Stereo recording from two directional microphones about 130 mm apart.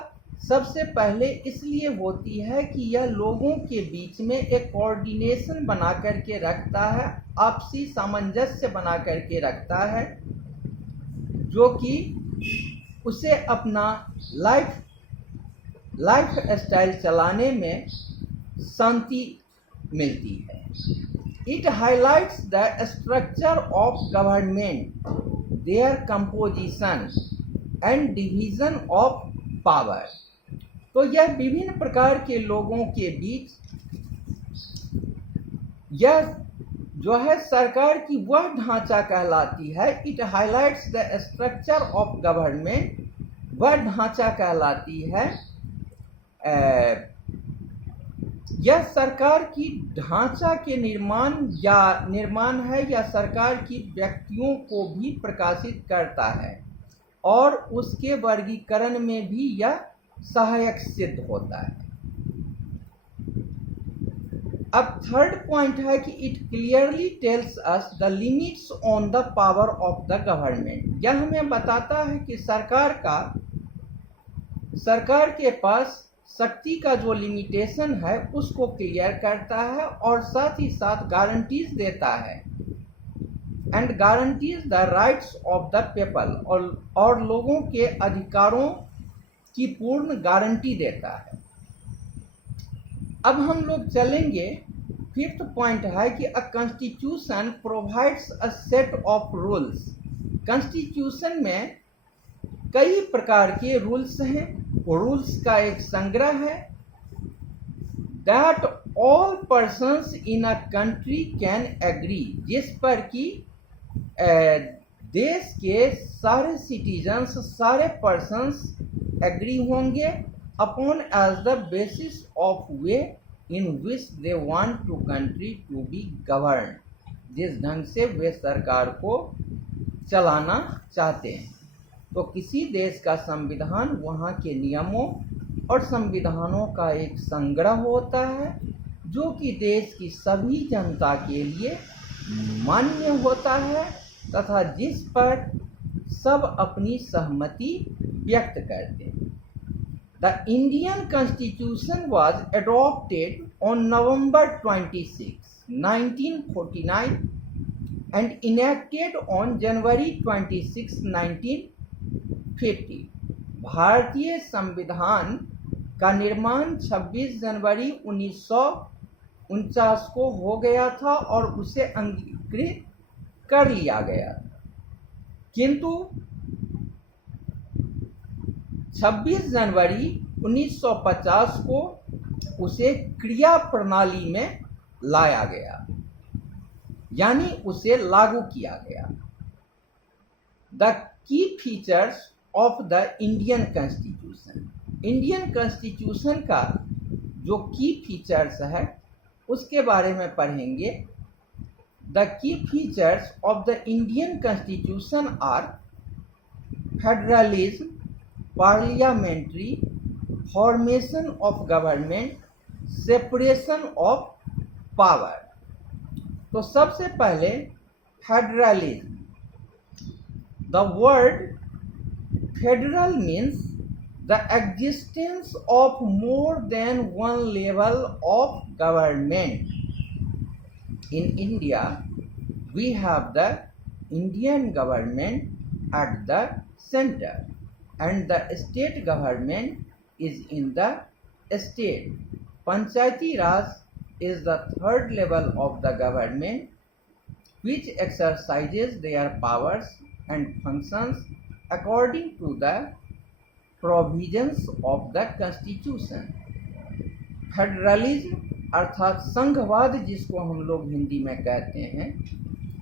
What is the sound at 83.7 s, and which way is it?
Speech, 40° right (ahead or behind).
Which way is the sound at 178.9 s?
45° right (ahead or behind).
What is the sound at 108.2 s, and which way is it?
A man's voice, 45° right (ahead or behind).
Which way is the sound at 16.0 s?
40° right (ahead or behind).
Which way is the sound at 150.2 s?
35° right (ahead or behind).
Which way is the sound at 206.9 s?
45° right (ahead or behind).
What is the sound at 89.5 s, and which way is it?
Speech, 40° right (ahead or behind).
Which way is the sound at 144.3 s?
35° right (ahead or behind).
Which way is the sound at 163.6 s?
40° right (ahead or behind).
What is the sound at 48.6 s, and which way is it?
Speech, 40° right (ahead or behind).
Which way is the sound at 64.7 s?
35° right (ahead or behind).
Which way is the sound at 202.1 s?
35° right (ahead or behind).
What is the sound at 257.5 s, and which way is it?
Speech, 40° right (ahead or behind).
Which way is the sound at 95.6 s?
40° right (ahead or behind).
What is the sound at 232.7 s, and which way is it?
Speech, 40° right (ahead or behind).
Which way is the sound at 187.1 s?
40° right (ahead or behind).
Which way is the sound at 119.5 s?
30° right (ahead or behind).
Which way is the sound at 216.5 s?
40° right (ahead or behind).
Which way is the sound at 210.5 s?
40° right (ahead or behind).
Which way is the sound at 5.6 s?
35° right (ahead or behind).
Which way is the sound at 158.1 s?
35° right (ahead or behind).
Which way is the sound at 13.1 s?
40° right (ahead or behind).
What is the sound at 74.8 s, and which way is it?
Speech, 40° right (ahead or behind).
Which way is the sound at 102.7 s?
40° right (ahead or behind).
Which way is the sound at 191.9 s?
35° right (ahead or behind).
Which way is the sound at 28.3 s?
40° right (ahead or behind).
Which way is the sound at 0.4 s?
35° right (ahead or behind).